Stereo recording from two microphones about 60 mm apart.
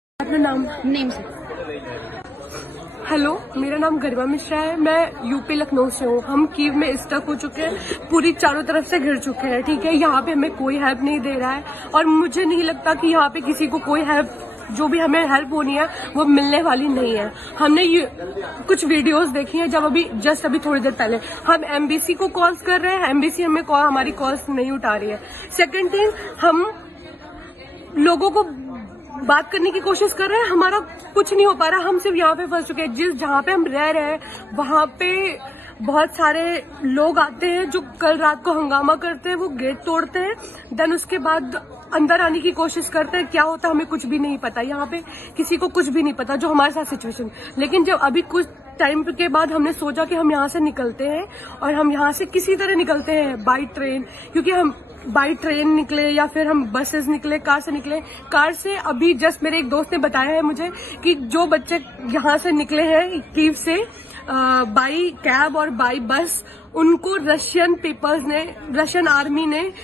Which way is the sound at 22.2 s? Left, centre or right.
Left.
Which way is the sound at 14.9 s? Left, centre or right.
Left.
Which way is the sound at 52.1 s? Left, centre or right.
Right.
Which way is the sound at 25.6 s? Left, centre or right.
Left.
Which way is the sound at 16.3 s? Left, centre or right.
Left.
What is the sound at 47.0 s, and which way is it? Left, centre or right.
A woman's voice, right.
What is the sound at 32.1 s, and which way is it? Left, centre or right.
Speech, left.